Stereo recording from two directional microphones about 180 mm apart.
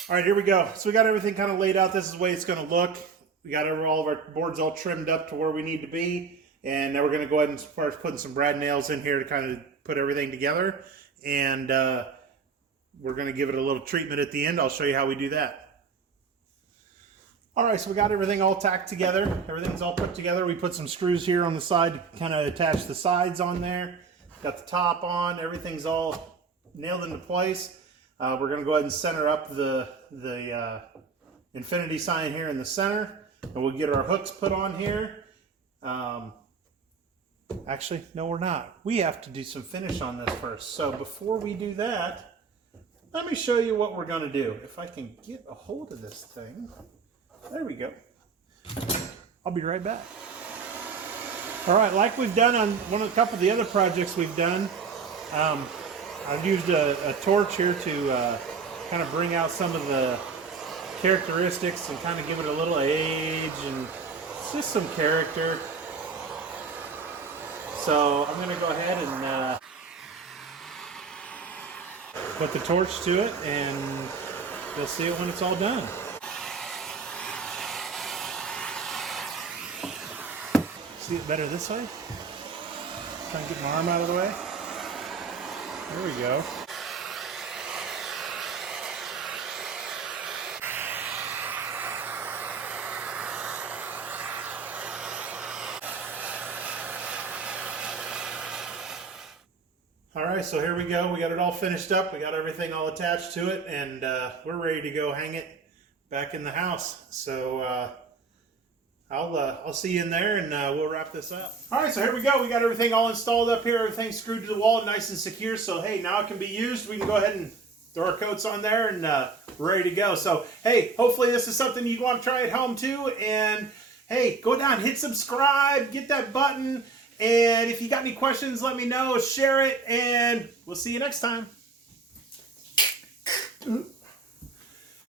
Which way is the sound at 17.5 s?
40° right (ahead or behind).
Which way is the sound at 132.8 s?
25° left (ahead or behind).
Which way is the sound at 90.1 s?
5° right (ahead or behind).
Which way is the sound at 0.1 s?
50° right (ahead or behind).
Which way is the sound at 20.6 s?
30° right (ahead or behind).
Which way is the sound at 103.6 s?
40° right (ahead or behind).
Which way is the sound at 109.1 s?
40° right (ahead or behind).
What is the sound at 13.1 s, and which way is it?
Speech, 50° right (ahead or behind).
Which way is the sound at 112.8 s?
20° left (ahead or behind).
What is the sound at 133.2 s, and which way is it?
Throat clearing, 20° left (ahead or behind).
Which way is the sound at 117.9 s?
15° left (ahead or behind).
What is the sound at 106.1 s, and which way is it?
Speech, 45° right (ahead or behind).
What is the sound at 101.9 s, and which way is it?
Speech, 45° right (ahead or behind).